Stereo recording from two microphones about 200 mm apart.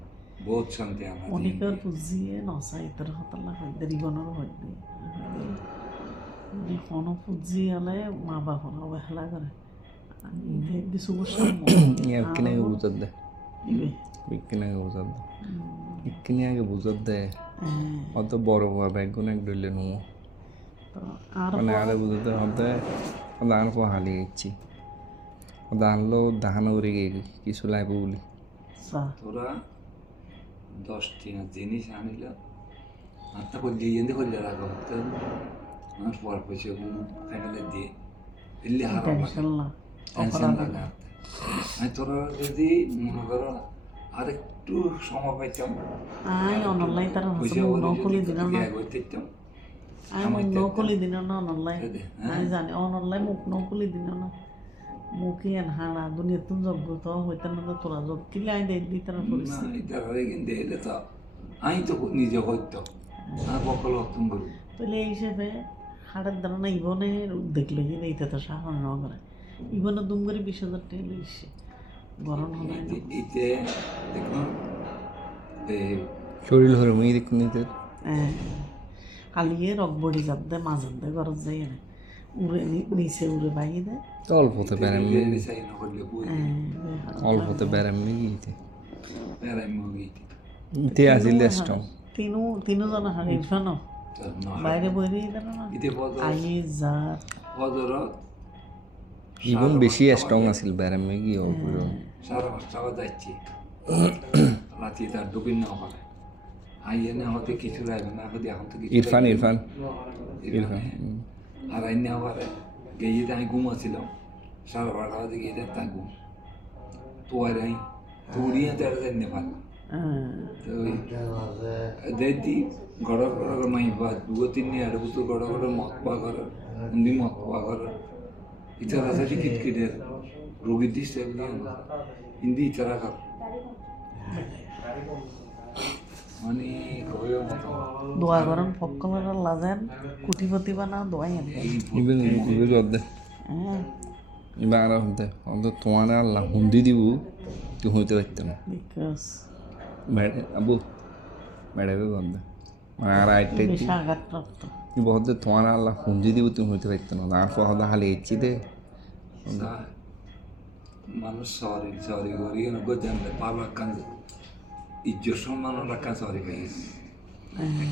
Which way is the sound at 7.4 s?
20° right (ahead or behind).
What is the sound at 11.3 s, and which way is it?
Speech, 65° right (ahead or behind).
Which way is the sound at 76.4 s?
60° right (ahead or behind).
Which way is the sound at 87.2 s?
60° right (ahead or behind).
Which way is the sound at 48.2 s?
25° right (ahead or behind).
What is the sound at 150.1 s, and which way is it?
Speech, 60° right (ahead or behind).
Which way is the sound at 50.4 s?
10° right (ahead or behind).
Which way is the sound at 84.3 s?
55° right (ahead or behind).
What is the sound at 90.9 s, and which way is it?
Speech, 65° right (ahead or behind).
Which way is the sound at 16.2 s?
65° right (ahead or behind).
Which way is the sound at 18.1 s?
65° right (ahead or behind).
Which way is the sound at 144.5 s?
60° right (ahead or behind).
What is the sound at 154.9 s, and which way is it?
Speech, 55° right (ahead or behind).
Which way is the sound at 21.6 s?
60° right (ahead or behind).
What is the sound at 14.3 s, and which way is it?
Speech, 65° right (ahead or behind).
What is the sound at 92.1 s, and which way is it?
Speech, 25° right (ahead or behind).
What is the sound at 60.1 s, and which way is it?
A man's voice, 10° right (ahead or behind).